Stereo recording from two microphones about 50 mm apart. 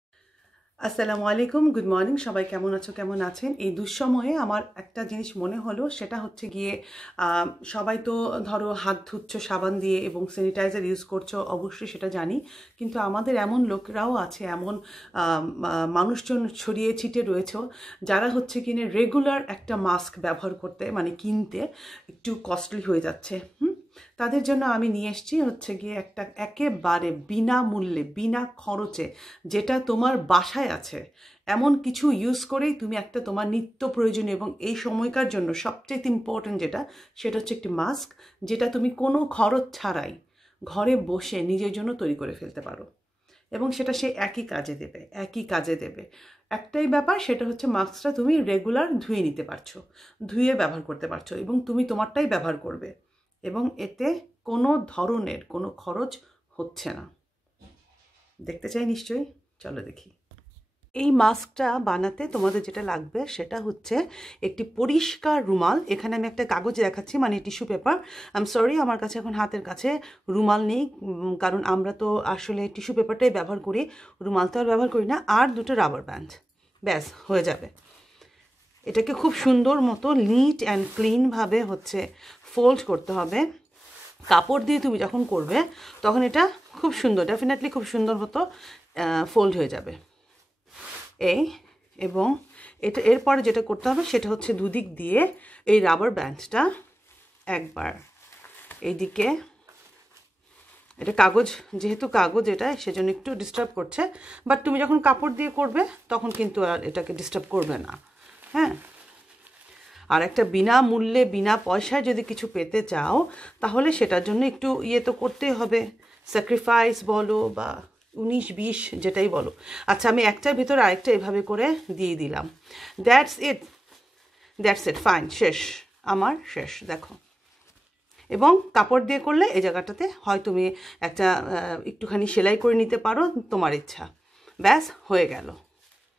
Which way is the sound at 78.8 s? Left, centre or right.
Centre.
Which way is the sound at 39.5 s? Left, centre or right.
Centre.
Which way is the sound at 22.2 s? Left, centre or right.
Centre.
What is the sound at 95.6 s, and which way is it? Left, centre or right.
Speech, centre.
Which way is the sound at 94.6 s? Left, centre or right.
Left.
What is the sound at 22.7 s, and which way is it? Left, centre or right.
Speech, centre.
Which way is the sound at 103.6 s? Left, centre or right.
Right.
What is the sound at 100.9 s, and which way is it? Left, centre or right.
Speech, centre.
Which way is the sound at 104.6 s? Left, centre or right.
Right.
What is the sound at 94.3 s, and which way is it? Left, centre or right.
Speech, centre.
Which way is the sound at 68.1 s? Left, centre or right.
Centre.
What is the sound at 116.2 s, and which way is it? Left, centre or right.
A woman's voice, centre.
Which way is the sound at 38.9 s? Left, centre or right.
Left.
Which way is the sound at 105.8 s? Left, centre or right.
Centre.